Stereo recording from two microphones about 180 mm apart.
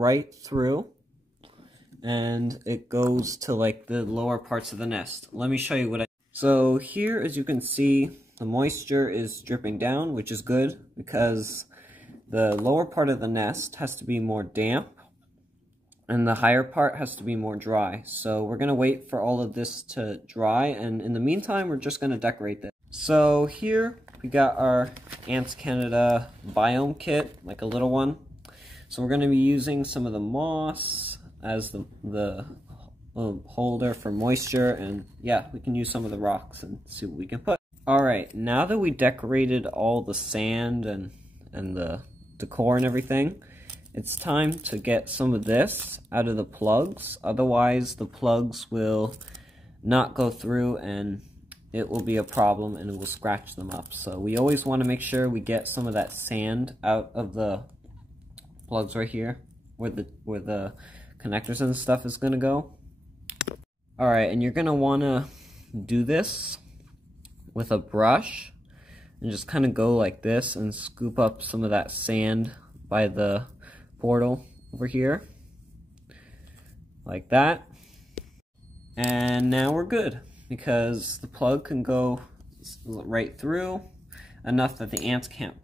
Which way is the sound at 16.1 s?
10° right (ahead or behind).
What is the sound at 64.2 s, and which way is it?
Speech, 5° right (ahead or behind).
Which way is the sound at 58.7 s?
5° right (ahead or behind).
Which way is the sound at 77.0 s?
5° right (ahead or behind).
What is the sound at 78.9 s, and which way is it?
Speech, centre (ahead or behind).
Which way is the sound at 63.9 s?
Centre (ahead or behind).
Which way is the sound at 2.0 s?
25° right (ahead or behind).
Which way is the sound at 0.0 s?
20° right (ahead or behind).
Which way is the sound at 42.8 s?
15° right (ahead or behind).